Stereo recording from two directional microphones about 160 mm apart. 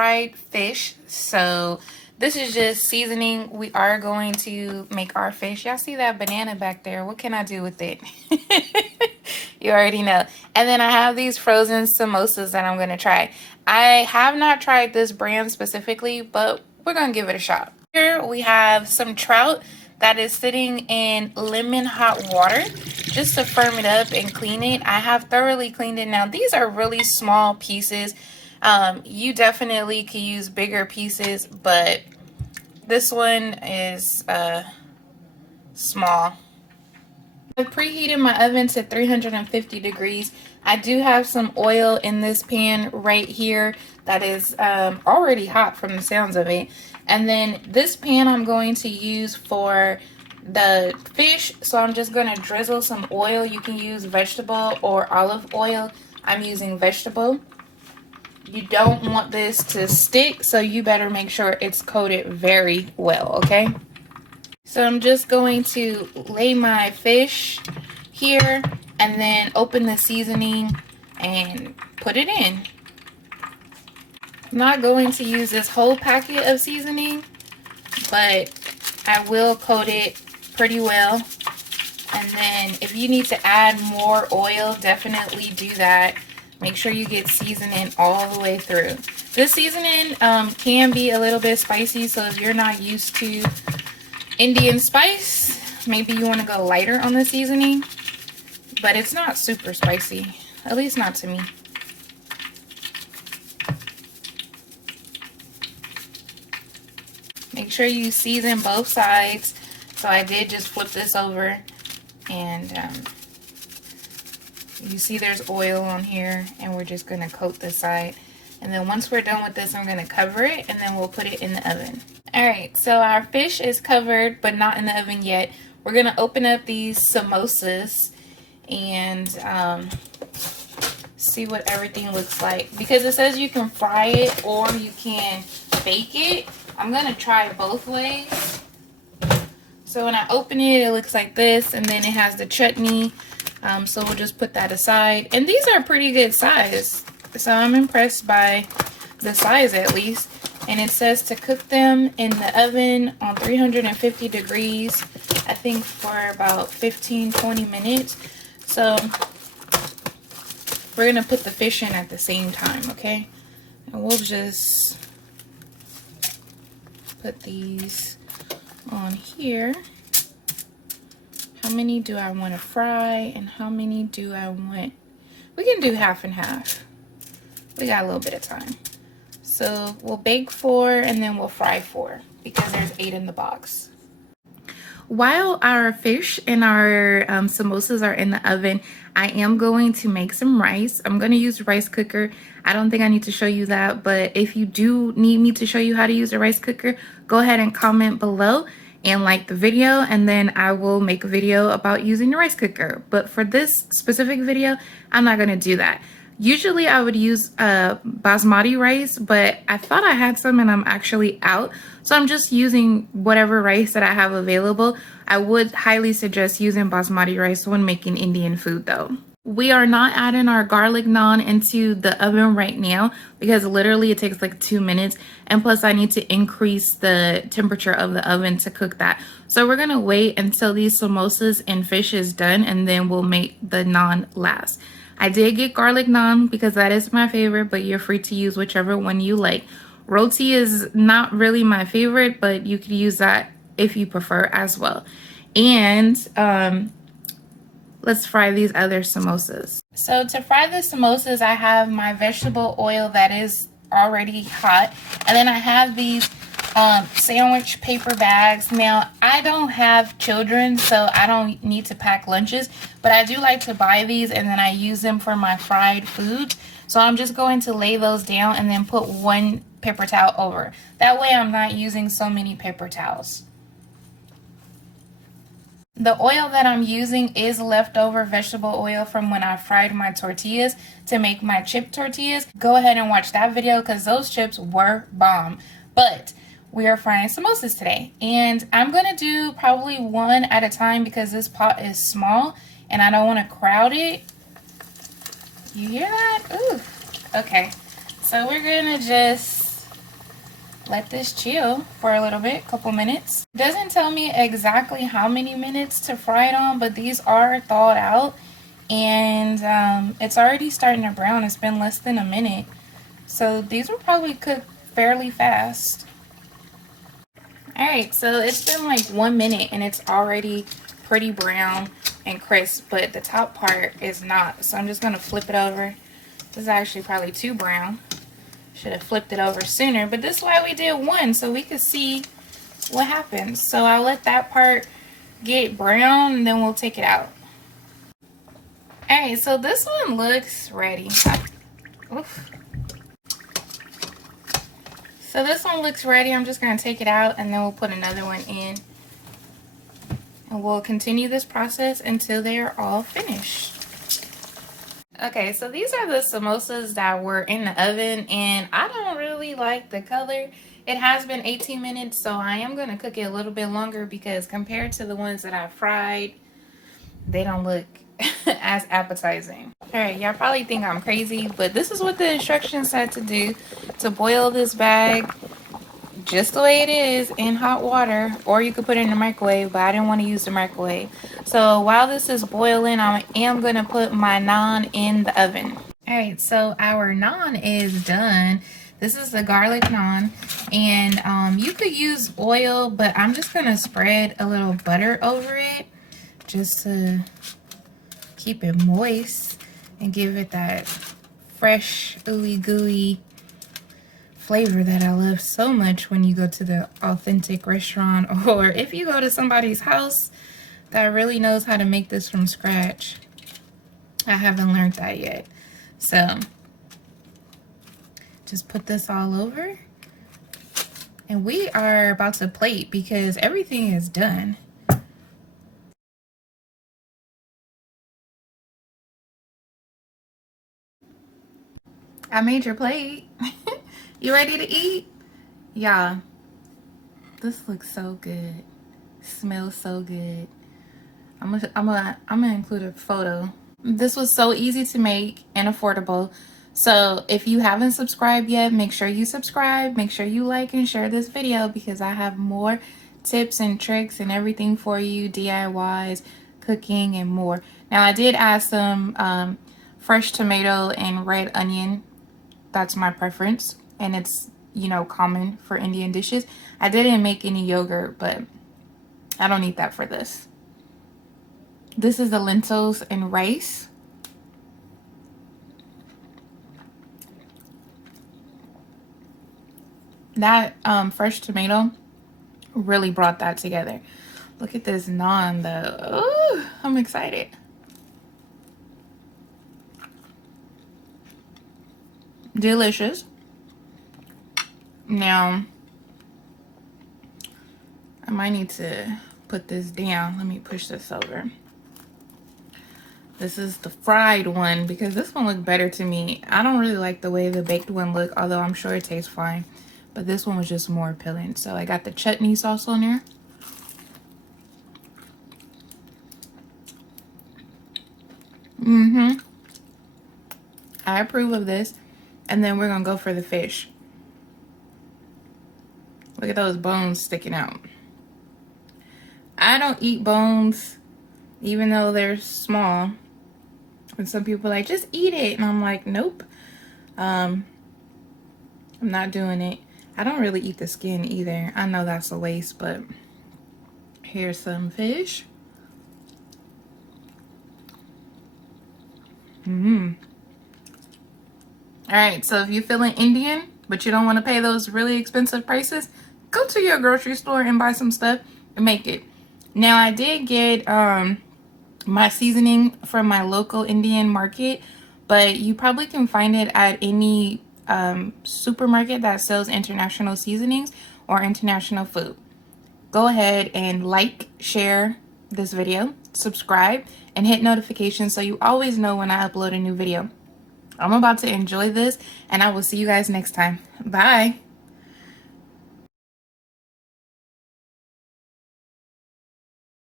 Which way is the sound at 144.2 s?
50° right (ahead or behind).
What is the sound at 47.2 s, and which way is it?
Speech, 25° right (ahead or behind).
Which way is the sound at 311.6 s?
35° right (ahead or behind).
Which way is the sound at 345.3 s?
55° right (ahead or behind).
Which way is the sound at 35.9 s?
Centre (ahead or behind).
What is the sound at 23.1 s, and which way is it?
Speech, 5° left (ahead or behind).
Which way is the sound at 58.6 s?
20° right (ahead or behind).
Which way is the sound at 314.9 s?
35° right (ahead or behind).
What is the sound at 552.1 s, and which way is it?
Speech, 15° right (ahead or behind).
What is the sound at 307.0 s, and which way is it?
Speech, 40° right (ahead or behind).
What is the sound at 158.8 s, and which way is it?
Speech, 45° right (ahead or behind).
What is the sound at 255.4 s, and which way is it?
A woman's voice, 45° right (ahead or behind).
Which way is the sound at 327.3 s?
55° right (ahead or behind).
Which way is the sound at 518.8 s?
25° right (ahead or behind).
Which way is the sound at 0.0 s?
Centre (ahead or behind).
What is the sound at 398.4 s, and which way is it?
Speech, 55° right (ahead or behind).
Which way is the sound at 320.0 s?
50° right (ahead or behind).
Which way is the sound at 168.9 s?
40° right (ahead or behind).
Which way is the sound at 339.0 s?
50° right (ahead or behind).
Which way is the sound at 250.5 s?
45° right (ahead or behind).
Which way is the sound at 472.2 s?
20° right (ahead or behind).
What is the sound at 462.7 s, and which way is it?
A woman's voice, 20° right (ahead or behind).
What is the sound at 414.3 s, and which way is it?
Speech, 50° right (ahead or behind).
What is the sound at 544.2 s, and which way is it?
Speech, 20° right (ahead or behind).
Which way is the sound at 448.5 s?
20° right (ahead or behind).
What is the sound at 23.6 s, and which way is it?
Speech, centre (ahead or behind).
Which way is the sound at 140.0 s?
45° right (ahead or behind).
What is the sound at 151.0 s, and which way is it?
Speech, 45° right (ahead or behind).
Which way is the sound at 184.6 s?
10° right (ahead or behind).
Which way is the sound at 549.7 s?
15° right (ahead or behind).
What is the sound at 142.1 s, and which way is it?
Speech, 50° right (ahead or behind).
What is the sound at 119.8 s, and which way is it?
A woman's voice, 50° right (ahead or behind).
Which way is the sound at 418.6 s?
55° right (ahead or behind).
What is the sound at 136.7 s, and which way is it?
Speech, 40° right (ahead or behind).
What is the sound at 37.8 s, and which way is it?
Speech, 25° right (ahead or behind).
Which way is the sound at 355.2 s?
10° left (ahead or behind).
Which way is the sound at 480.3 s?
15° right (ahead or behind).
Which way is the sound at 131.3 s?
45° right (ahead or behind).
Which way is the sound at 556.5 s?
20° right (ahead or behind).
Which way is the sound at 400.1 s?
55° right (ahead or behind).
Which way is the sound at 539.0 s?
10° right (ahead or behind).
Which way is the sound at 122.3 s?
45° right (ahead or behind).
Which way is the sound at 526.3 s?
20° right (ahead or behind).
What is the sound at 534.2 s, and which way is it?
Speech, 15° right (ahead or behind).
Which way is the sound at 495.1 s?
15° right (ahead or behind).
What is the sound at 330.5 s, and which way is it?
Speech, 55° right (ahead or behind).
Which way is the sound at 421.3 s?
55° right (ahead or behind).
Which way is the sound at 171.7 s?
30° right (ahead or behind).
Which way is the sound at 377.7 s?
5° left (ahead or behind).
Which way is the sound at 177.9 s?
40° right (ahead or behind).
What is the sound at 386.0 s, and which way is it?
Speech, 55° right (ahead or behind).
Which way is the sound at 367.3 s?
5° left (ahead or behind).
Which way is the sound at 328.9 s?
60° right (ahead or behind).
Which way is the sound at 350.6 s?
55° right (ahead or behind).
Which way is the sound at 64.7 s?
45° right (ahead or behind).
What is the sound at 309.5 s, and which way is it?
Speech, 35° right (ahead or behind).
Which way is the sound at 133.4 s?
40° right (ahead or behind).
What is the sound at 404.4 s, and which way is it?
Speech, 50° right (ahead or behind).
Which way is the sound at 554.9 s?
Centre (ahead or behind).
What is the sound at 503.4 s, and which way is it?
Speech, 15° right (ahead or behind).